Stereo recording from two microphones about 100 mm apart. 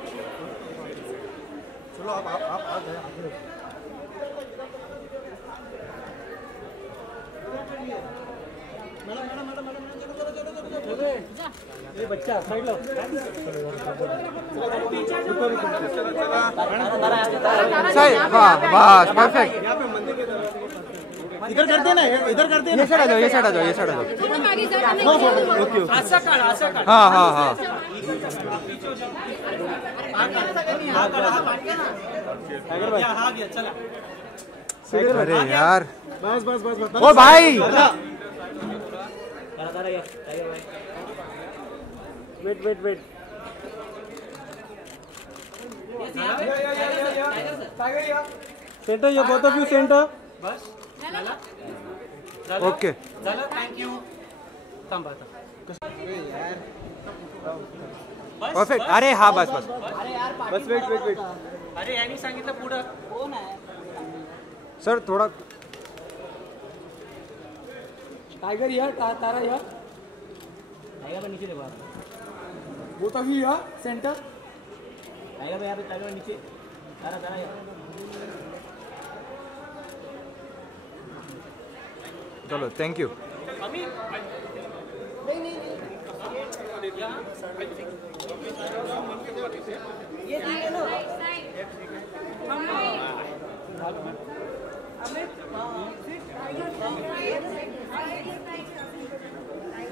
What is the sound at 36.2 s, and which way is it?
Speech, 70° left (ahead or behind).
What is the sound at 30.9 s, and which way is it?
Speech, 40° left (ahead or behind).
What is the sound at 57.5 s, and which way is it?
Speech, 40° right (ahead or behind).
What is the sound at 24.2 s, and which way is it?
Speech, 45° left (ahead or behind).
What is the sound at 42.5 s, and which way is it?
Speech, 50° left (ahead or behind).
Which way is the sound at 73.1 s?
50° left (ahead or behind).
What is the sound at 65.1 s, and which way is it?
A man's voice, 10° left (ahead or behind).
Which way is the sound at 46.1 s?
45° left (ahead or behind).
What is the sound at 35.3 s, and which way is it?
Speech, 40° left (ahead or behind).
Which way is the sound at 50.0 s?
40° left (ahead or behind).